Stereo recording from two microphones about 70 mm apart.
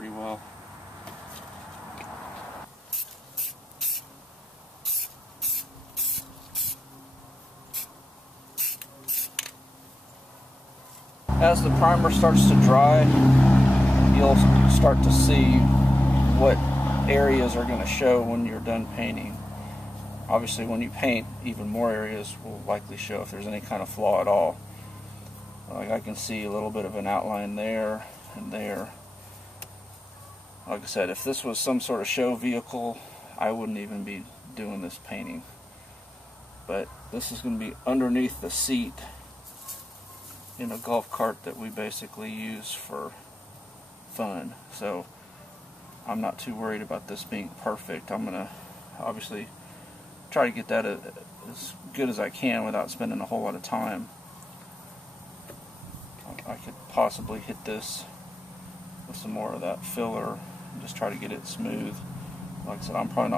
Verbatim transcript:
pretty well. As the primer starts to dry, you'll start to see what areas are going to show when you're done painting. Obviously, when you paint, even more areas will likely show if there's any kind of flaw at all. Like I can see a little bit of an outline there and there. Like I said, if this was some sort of show vehicle, I wouldn't even be doing this painting. But this is going to be underneath the seat in a golf cart that we basically use for fun. So I'm not too worried about this being perfect. I'm going to obviously try to get that as good as I can without spending a whole lot of time. I could possibly hit this with some more of that filler and just try to get it smooth. Like I said, I'm probably not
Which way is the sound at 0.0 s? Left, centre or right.
Centre.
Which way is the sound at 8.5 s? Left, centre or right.
Centre.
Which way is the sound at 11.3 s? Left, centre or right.
Centre.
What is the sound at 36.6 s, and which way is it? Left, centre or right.
Speech, centre.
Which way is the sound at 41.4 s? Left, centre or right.
Centre.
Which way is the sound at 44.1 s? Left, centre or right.
Centre.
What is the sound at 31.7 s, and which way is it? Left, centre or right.
Speech, centre.